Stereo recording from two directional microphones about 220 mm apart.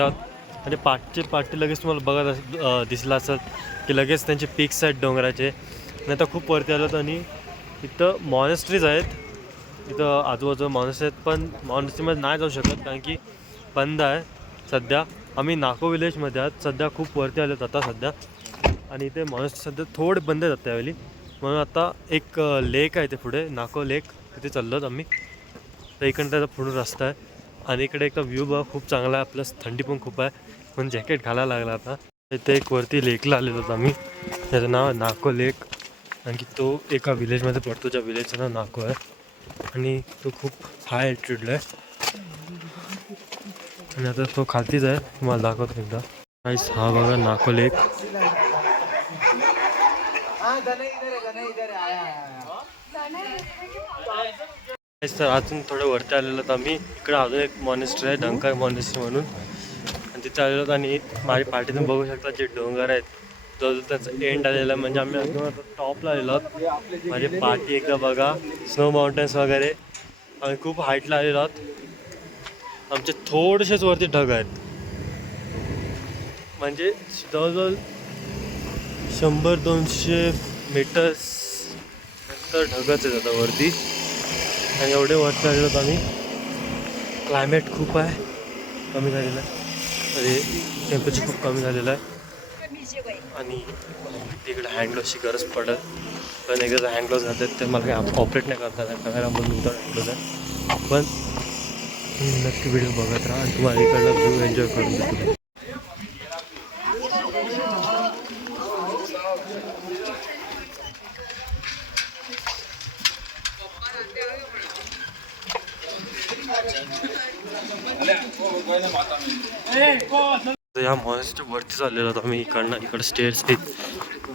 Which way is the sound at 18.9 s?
10° right (ahead or behind).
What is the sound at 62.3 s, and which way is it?
A man's voice, 5° right (ahead or behind).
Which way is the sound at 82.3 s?
50° right (ahead or behind).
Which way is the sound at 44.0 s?
5° right (ahead or behind).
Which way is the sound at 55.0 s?
5° right (ahead or behind).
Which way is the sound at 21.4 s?
5° right (ahead or behind).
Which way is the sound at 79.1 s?
Centre (ahead or behind).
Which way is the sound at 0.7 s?
5° left (ahead or behind).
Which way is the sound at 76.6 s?
5° right (ahead or behind).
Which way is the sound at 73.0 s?
30° right (ahead or behind).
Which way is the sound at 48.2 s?
45° right (ahead or behind).